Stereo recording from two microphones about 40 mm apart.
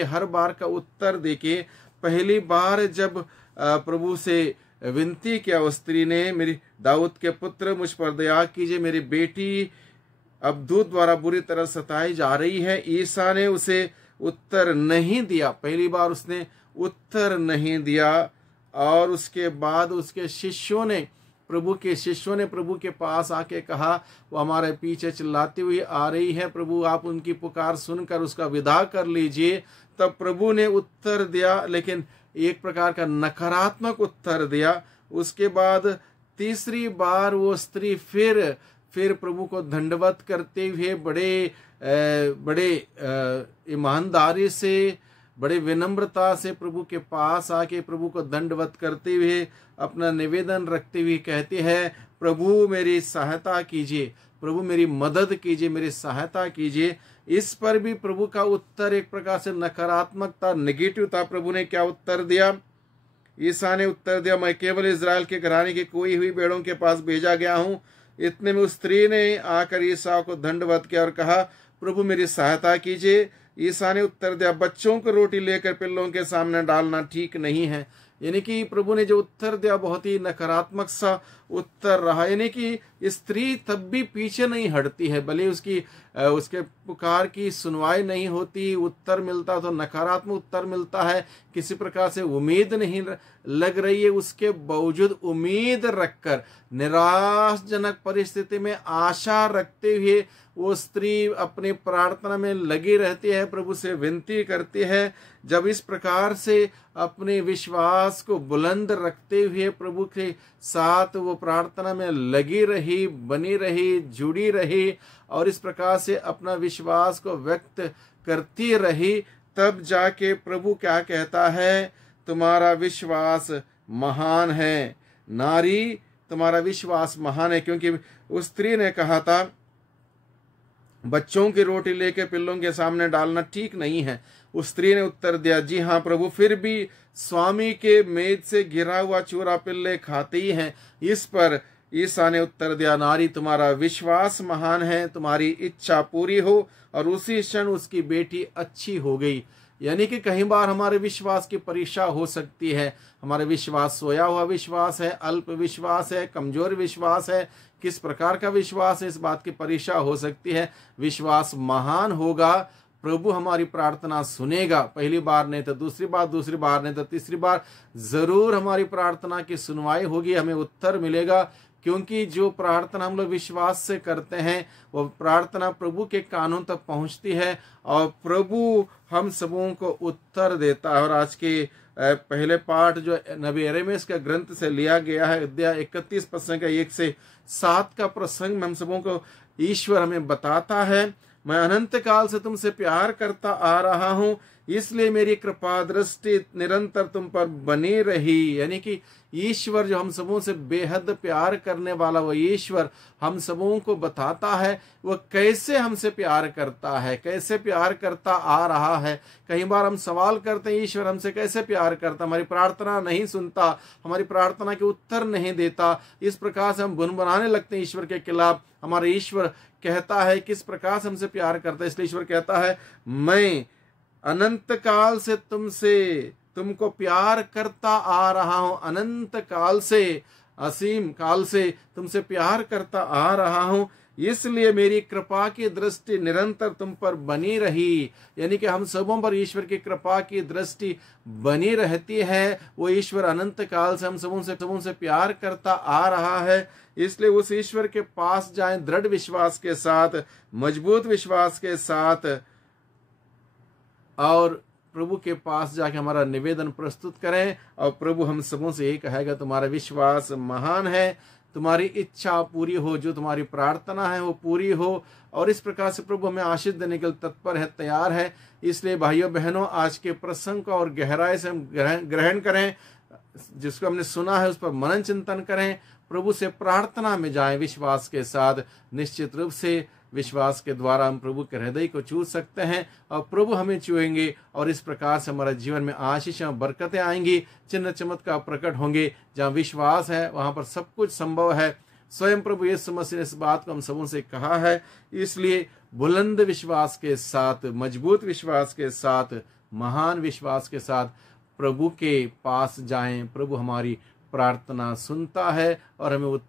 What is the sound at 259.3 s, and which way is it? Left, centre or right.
Speech, centre.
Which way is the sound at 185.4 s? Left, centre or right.
Centre.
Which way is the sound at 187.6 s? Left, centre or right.
Centre.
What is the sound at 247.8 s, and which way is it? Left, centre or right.
Speech, centre.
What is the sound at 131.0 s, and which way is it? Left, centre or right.
Speech, centre.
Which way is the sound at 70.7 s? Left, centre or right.
Centre.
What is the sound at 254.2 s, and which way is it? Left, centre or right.
Speech, centre.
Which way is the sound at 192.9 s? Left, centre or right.
Left.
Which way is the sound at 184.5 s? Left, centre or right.
Left.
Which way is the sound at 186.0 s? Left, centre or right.
Left.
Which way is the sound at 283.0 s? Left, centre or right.
Centre.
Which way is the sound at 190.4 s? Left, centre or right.
Left.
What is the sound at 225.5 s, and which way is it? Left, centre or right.
Speech, left.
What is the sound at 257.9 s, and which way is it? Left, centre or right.
A man's voice, left.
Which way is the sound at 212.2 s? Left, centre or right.
Centre.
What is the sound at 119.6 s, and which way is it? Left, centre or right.
Speech, left.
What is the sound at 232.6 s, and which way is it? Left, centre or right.
Speech, left.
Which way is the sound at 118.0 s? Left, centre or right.
Centre.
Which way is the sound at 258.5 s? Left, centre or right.
Centre.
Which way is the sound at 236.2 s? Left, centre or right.
Left.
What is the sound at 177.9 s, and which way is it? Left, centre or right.
Speech, centre.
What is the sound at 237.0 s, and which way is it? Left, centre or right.
Speech, centre.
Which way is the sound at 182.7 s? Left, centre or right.
Left.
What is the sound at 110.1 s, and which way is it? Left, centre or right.
Speech, centre.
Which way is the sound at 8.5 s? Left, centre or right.
Centre.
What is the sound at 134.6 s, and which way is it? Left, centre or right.
Speech, left.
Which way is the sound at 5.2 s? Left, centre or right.
Left.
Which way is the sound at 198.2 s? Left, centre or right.
Centre.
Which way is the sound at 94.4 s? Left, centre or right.
Centre.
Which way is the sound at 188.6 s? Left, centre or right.
Left.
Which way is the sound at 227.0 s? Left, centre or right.
Centre.